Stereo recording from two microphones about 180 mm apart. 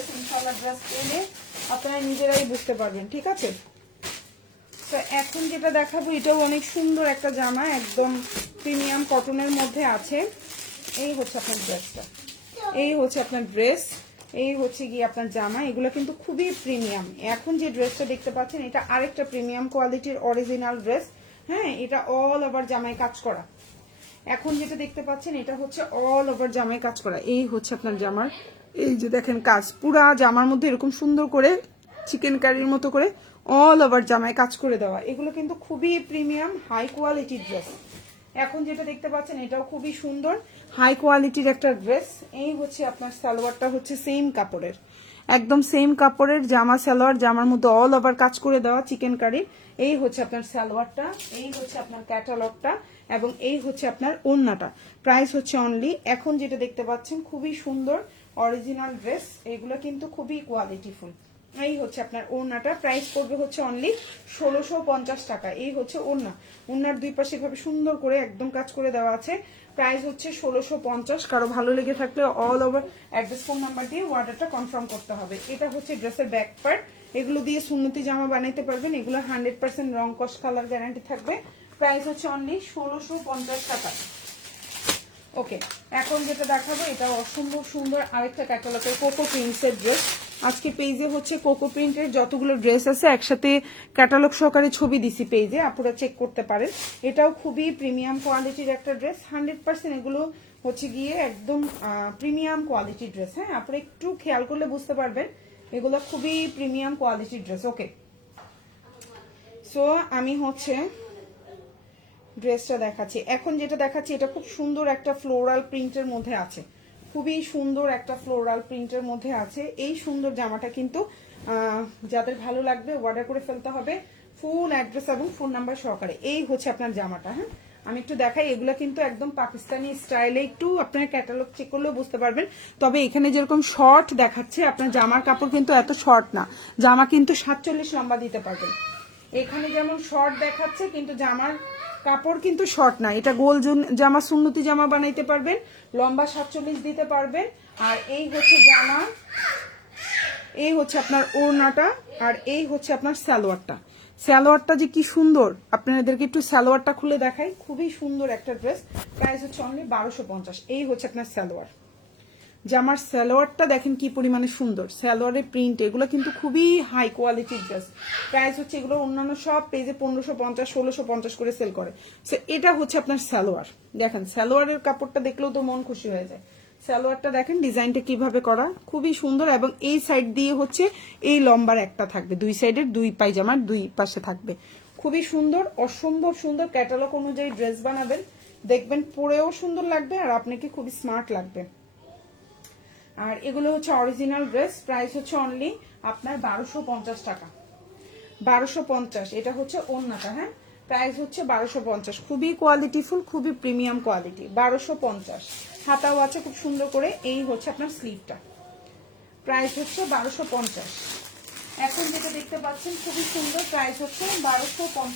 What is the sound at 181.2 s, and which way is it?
A woman's voice, 45° left (ahead or behind).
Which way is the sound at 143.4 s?
15° left (ahead or behind).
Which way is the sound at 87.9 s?
50° left (ahead or behind).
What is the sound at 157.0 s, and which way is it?
Speech, 40° left (ahead or behind).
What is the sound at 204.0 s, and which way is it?
A woman's voice, 40° left (ahead or behind).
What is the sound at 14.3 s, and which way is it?
A woman's voice, 45° left (ahead or behind).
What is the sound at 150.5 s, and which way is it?
A woman's voice, 40° left (ahead or behind).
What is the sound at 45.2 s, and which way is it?
A woman's voice, 15° left (ahead or behind).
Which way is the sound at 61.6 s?
45° left (ahead or behind).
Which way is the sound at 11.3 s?
45° left (ahead or behind).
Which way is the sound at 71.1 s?
25° left (ahead or behind).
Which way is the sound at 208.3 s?
55° left (ahead or behind).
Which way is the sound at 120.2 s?
45° left (ahead or behind).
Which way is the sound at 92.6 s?
20° left (ahead or behind).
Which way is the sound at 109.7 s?
45° left (ahead or behind).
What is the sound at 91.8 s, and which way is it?
Speech, 65° left (ahead or behind).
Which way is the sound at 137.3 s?
45° left (ahead or behind).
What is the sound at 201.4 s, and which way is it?
A woman's voice, 45° left (ahead or behind).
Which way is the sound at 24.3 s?
50° left (ahead or behind).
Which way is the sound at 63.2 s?
55° left (ahead or behind).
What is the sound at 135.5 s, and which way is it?
A woman's voice, 25° left (ahead or behind).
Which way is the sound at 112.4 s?
40° left (ahead or behind).